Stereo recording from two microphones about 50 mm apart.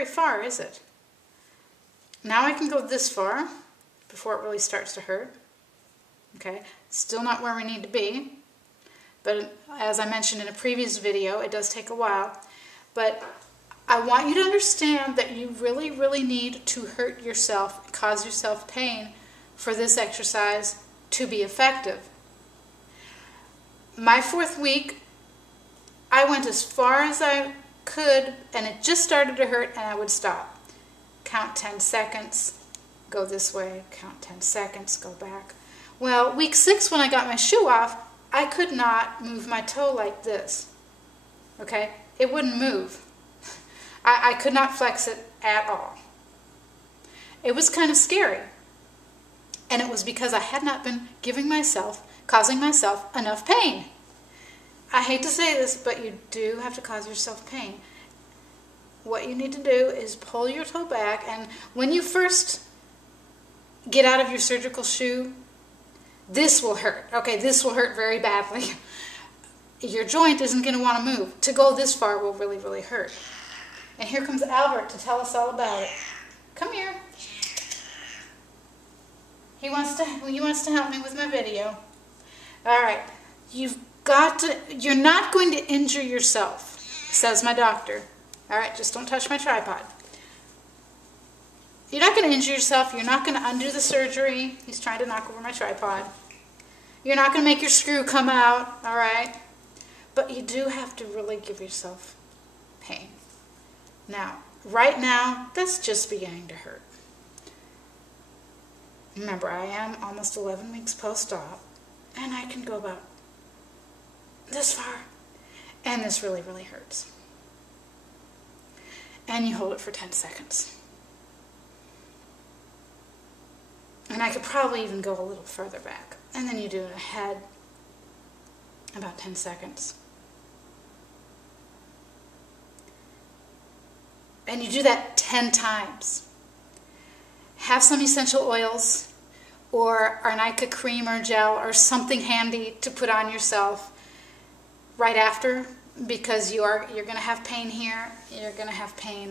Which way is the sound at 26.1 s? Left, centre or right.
Centre.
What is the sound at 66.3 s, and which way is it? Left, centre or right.
A woman's voice, centre.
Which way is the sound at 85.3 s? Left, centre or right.
Centre.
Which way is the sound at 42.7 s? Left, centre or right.
Centre.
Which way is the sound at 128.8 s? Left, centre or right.
Centre.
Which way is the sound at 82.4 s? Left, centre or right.
Centre.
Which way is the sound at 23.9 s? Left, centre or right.
Centre.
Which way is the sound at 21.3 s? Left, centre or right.
Centre.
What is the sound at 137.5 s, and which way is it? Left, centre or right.
A woman's voice, centre.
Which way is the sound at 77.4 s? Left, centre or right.
Centre.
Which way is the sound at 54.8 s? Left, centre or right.
Centre.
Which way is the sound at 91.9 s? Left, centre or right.
Centre.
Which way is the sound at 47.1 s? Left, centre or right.
Centre.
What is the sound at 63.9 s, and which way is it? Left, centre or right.
Speech, centre.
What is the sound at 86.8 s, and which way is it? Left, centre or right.
Bleat, left.